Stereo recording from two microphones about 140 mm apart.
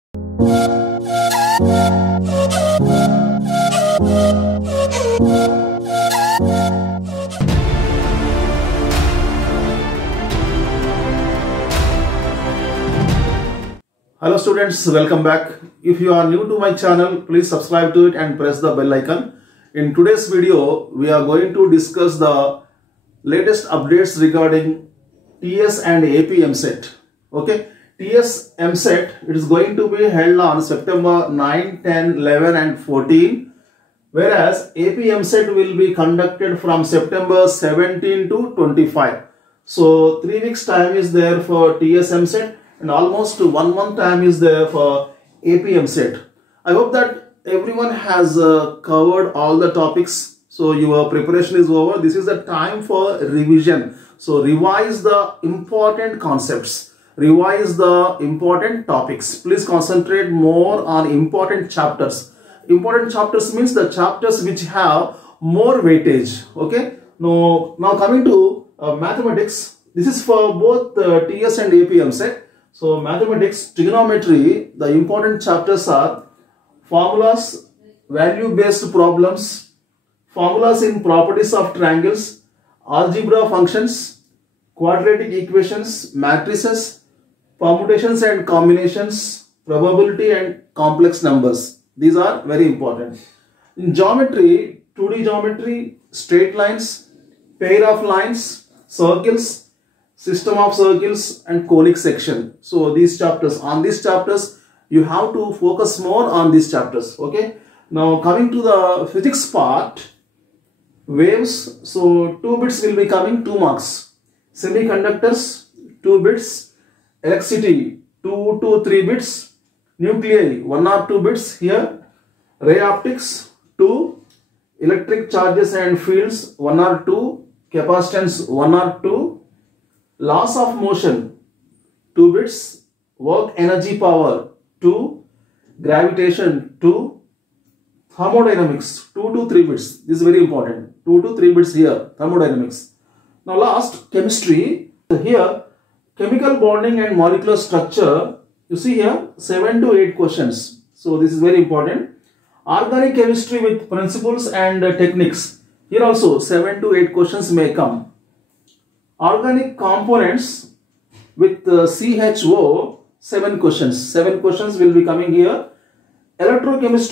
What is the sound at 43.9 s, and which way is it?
Speech, 10° right (ahead or behind).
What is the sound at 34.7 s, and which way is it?
Speech, 15° right (ahead or behind).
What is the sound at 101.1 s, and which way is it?
Speech, 25° right (ahead or behind).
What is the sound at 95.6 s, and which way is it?
Speech, 25° right (ahead or behind).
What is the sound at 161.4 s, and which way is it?
Speech, 25° right (ahead or behind).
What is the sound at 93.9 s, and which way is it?
Speech, 30° right (ahead or behind).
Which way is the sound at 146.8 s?
25° right (ahead or behind).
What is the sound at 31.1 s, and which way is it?
Speech, 10° right (ahead or behind).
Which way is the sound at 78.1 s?
10° right (ahead or behind).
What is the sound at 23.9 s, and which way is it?
Speech, 25° right (ahead or behind).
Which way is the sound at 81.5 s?
15° right (ahead or behind).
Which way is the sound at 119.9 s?
10° right (ahead or behind).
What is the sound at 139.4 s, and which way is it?
Speech, 25° right (ahead or behind).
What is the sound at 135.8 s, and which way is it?
Speech, 10° right (ahead or behind).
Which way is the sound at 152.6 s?
10° right (ahead or behind).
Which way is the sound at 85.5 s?
20° right (ahead or behind).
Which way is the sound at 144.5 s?
20° right (ahead or behind).